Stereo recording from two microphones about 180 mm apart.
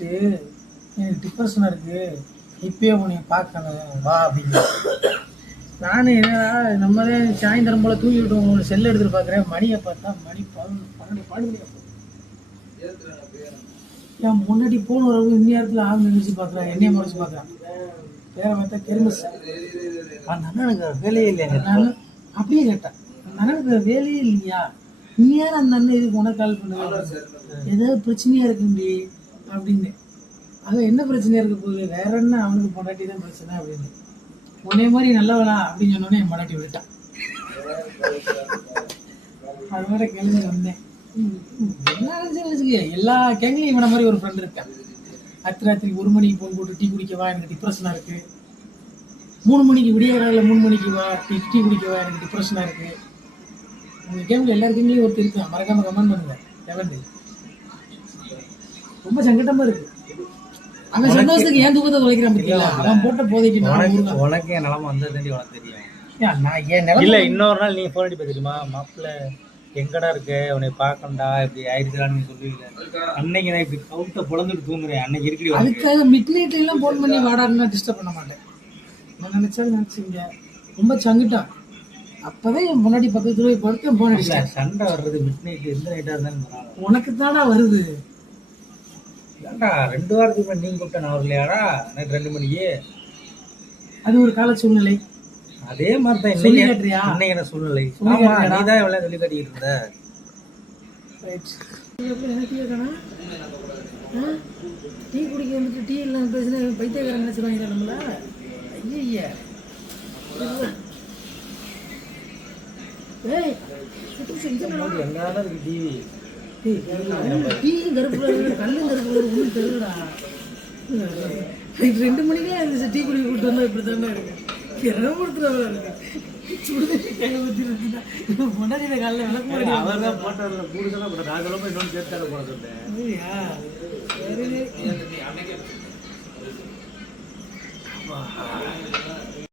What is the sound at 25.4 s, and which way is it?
A woman's voice, 25° right (ahead or behind).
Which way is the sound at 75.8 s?
25° right (ahead or behind).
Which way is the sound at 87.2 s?
25° right (ahead or behind).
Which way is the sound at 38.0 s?
15° left (ahead or behind).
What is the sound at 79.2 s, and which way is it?
A man's voice, 25° right (ahead or behind).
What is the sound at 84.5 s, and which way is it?
A man's voice, 15° left (ahead or behind).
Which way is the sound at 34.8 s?
20° right (ahead or behind).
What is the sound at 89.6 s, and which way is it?
A man's voice, 10° left (ahead or behind).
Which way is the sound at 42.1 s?
20° right (ahead or behind).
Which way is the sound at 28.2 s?
30° right (ahead or behind).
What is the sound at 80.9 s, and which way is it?
A man's voice, 25° right (ahead or behind).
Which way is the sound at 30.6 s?
25° right (ahead or behind).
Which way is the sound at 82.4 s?
20° right (ahead or behind).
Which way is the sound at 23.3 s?
25° right (ahead or behind).